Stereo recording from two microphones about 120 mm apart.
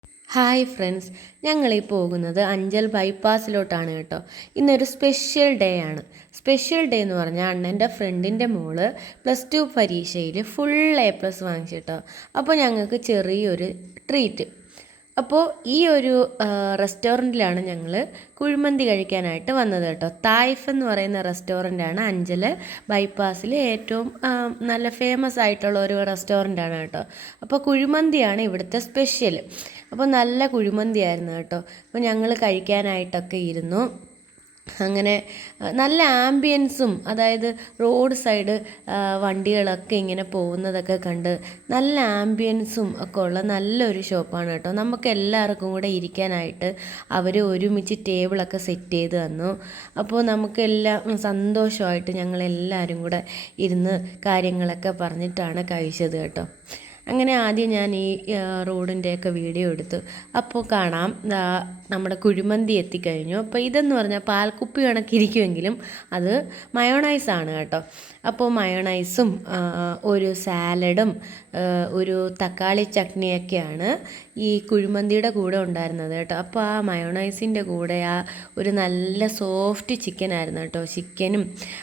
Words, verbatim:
Hi friends, ഞങ്ങളീ പോകുന്നത് അഞ്ചൽ ബൈപ്പാസിലോട്ടാണ് കേട്ടോ. ഇന്നൊരു സ്പെഷ്യൽ ഡേ ആണ്. സ്പെഷ്യൽ ഡേ എന്ന് പറഞ്ഞാൽ അണ്ണൻ്റെ ഫ്രണ്ടിൻ്റെ മോള് പ്ലസ് ടു പരീക്ഷയിൽ ഫുൾ എ പ്ലസ് വാങ്ങിച്ചു കേട്ടോ. അപ്പോൾ ഞങ്ങൾക്ക് ചെറിയൊരു ട്രീറ്റ്. അപ്പോൾ ഈ ഒരു റെസ്റ്റോറൻറ്റിലാണ് ഞങ്ങൾ കുഴിമന്തി കഴിക്കാനായിട്ട് വന്നത് കേട്ടോ. തായ്ഫ് എന്ന് പറയുന്ന റെസ്റ്റോറൻ്റാണ് അഞ്ചൽ ബൈപ്പാസിൽ ഏറ്റവും നല്ല ഫേമസ് ആയിട്ടുള്ള ഒരു റെസ്റ്റോറൻ്റാണ് കേട്ടോ. അപ്പോൾ കുഴിമന്തിയാണ് ഇവിടുത്തെ സ്പെഷ്യൽ. അപ്പോൾ നല്ല കുഴിമന്തി ആയിരുന്നു കേട്ടോ. അപ്പോൾ ഞങ്ങൾ കഴിക്കാനായിട്ടൊക്കെ ഇരുന്നു. അങ്ങനെ നല്ല ആംബിയൻസും, അതായത് റോഡ് സൈഡ് വണ്ടികളൊക്കെ ഇങ്ങനെ പോകുന്നതൊക്കെ കണ്ട് നല്ല ആംബിയൻസും ഒക്കെ ഉള്ള നല്ലൊരു ഷോപ്പാണ് കേട്ടോ. നമുക്ക് എല്ലാവർക്കും കൂടെ ഇരിക്കാനായിട്ട് അവർ ഒരുമിച്ച് ടേബിളൊക്കെ സെറ്റ് ചെയ്ത് തന്നു. അപ്പോൾ നമുക്കെല്ലാം സന്തോഷമായിട്ട് ഞങ്ങളെല്ലാവരും കൂടെ ഇരുന്ന് കാര്യങ്ങളൊക്കെ പറഞ്ഞിട്ടാണ് കഴിച്ചത് കേട്ടോ. അങ്ങനെ ആദ്യം ഞാൻ ഈ റോഡിൻ്റെയൊക്കെ വീഡിയോ എടുത്തു. അപ്പോൾ കാണാം നമ്മുടെ കുഴിമന്തി എത്തിക്കഴിഞ്ഞു. അപ്പോൾ ഇതെന്ന് പറഞ്ഞാൽ പാൽക്കുപ്പി കണക്കിരിക്കുമെങ്കിലും അത് മയോണൈസാണ് കേട്ടോ. അപ്പോൾ മയോണൈസും ഒരു സാലഡും ഒരു തക്കാളി ചട്നിയൊക്കെയാണ് ഈ കുഴിമന്തിയുടെ കൂടെ ഉണ്ടായിരുന്നത് കേട്ടോ. അപ്പോൾ ആ മയോണൈസിൻ്റെ കൂടെ ആ ഒരു നല്ല സോഫ്റ്റ് ചിക്കനായിരുന്നു കേട്ടോ. ചിക്കനും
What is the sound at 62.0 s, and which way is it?
A woman's voice, 10° right (ahead or behind).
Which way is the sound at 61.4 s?
15° right (ahead or behind).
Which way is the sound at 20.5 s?
20° right (ahead or behind).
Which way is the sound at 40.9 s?
20° right (ahead or behind).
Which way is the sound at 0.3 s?
30° right (ahead or behind).